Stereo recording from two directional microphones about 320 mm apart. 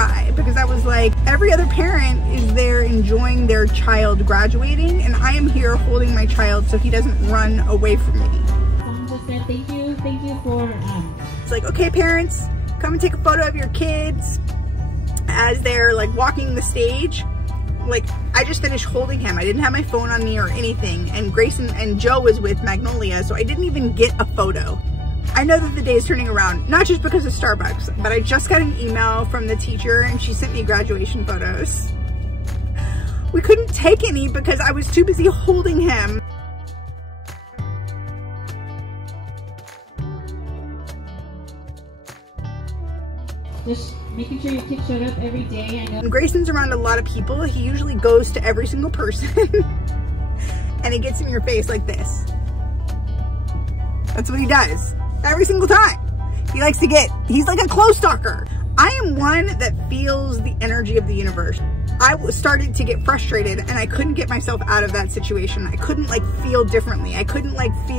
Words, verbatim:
because I was like, every other parent is there enjoying their child graduating, and I am here holding my child so he doesn't run away from me. Someone just said thank you, thank you for um it's like, okay parents, come and take a photo of your kids as they're like walking the stage. Like, I just finished holding him. I didn't have my phone on me or anything, and Grayson and Joe was with Magnolia, so I didn't even get a photo. I know that the day is turning around, not just because of Starbucks, but I just got an email from the teacher and she sent me graduation photos. We couldn't take any because I was too busy holding him. Just making sure your kids showed up every day. I know. When Grayson's around a lot of people, he usually goes to every single person and he gets in your face like this. That's what he does every single time. He likes to get, he's like a close stalker. I am one that feels the energy of the universe. I started to get frustrated and I couldn't get myself out of that situation. I couldn't like feel differently. I couldn't like feel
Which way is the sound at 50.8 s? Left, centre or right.
Centre.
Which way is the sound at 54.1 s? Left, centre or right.
Centre.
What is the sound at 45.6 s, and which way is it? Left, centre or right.
Speech, centre.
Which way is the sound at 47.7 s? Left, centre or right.
Centre.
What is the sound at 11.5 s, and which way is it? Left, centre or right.
A woman's voice, centre.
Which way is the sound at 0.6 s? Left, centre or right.
Centre.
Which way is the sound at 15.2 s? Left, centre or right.
Centre.